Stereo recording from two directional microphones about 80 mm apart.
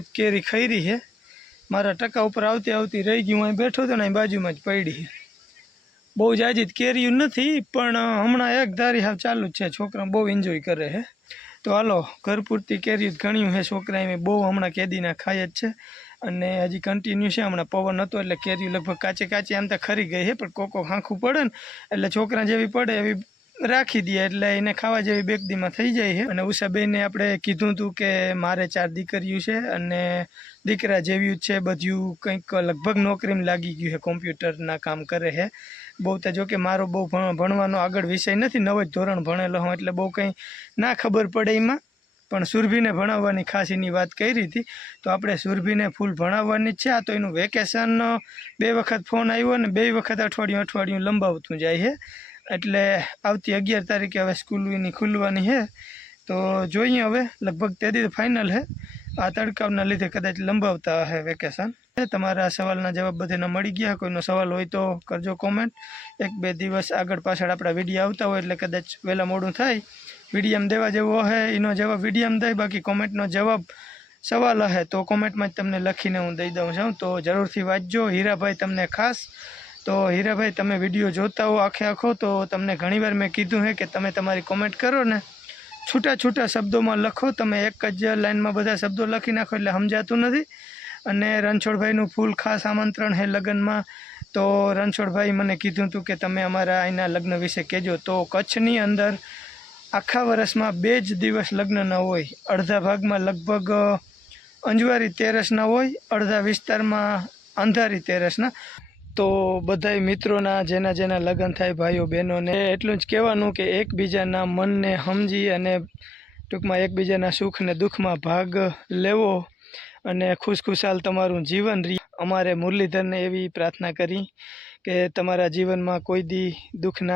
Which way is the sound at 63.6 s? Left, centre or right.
Centre.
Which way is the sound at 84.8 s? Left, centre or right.
Centre.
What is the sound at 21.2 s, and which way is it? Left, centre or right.
Speech, centre.